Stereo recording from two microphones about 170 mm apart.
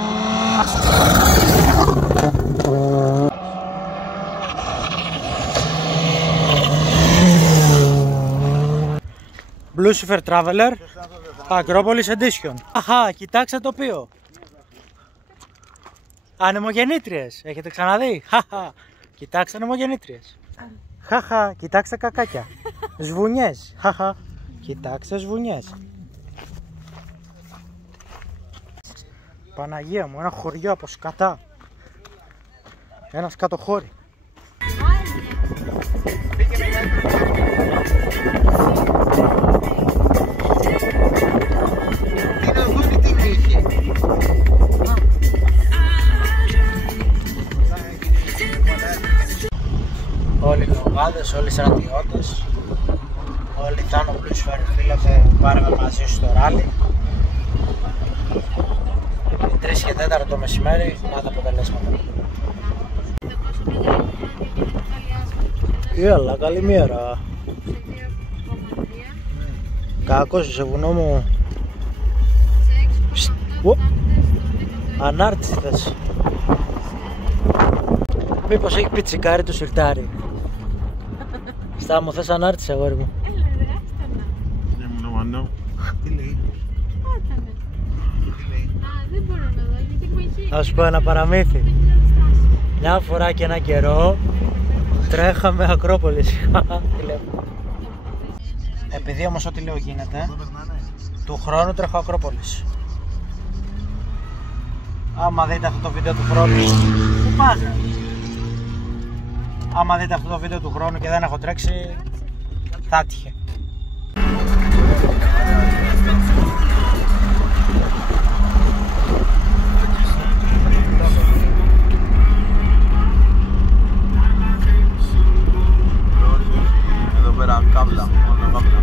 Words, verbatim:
Lucifer Traveler, Acropolis Edition. Αχα, κοιτάξτε το τοπίο. Ανεμογεννήτριες, έχετε ξαναδεί? Χαχα, κοιτάξτε ανεμογεννήτριες. Χαχα, κοιτάξτε κακάκια. Σβουνιές, χαχα, κοιτάξτε σβουνιές. Παναγία μου, ένα χωριό από σκατά. Ένα σκατοχώρι. Όλοι οι λογάδες, όλοι οι στρατιώτες, όλοι οι Θάνο Lucifer φίλε με πάραμε μαζί στο ράλι. τρεις και τέσσερα το μεσημέρι, να τα αποτελέσματα. Έλα, καλημέρα. Κακός είσαι βουνό μου. Ανάρτητες. Μήπως έχει πιτσικάρι το σιρτάρι? Στά μου θες ανάρτηση αγόρι μου? Δεν μου νομανώ. Τι λέει? Δεν μπορώ να δω γιατί μου έχει... Θα σου πω ένα παραμύθι. Μια φορά και ένα καιρό τρέχαμε Ακρόπολης. Επειδή όμως ό,τι λέω γίνεται, του χρόνου τρέχω Ακρόπολης. Άμα δείτε αυτό το βίντεο του χρόνου, πού πας? Άμα δείτε αυτό το βίντεο του χρόνου και δεν έχω τρέξει, θα τύχε. Εδώ πέρα κάβλα, μόνο κάβλα.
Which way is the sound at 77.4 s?
Centre (ahead or behind).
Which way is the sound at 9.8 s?
10° left (ahead or behind).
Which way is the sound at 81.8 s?
35° left (ahead or behind).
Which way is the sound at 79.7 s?
25° left (ahead or behind).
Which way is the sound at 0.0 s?
25° right (ahead or behind).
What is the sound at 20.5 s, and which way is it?
Speech, 15° right (ahead or behind).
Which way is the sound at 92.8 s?
Centre (ahead or behind).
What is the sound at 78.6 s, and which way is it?
Speech, 10° left (ahead or behind).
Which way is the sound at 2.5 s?
20° left (ahead or behind).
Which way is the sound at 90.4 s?
5° left (ahead or behind).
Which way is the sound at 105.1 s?
5° left (ahead or behind).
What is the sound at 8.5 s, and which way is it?
Vehicle, 5° right (ahead or behind).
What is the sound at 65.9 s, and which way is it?
Speech, 10° left (ahead or behind).